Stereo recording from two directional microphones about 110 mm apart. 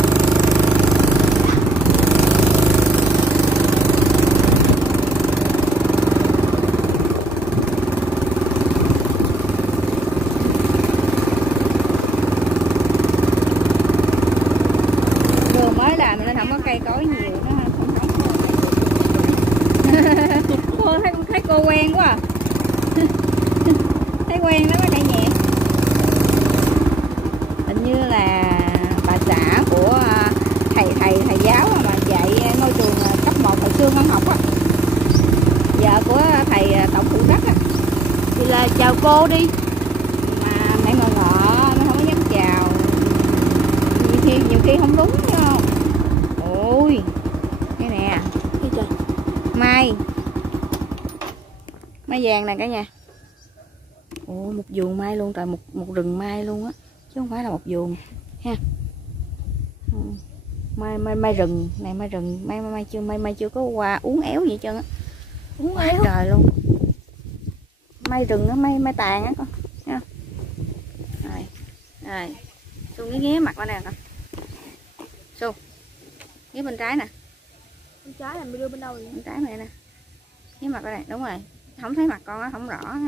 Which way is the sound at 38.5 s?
30° right (ahead or behind).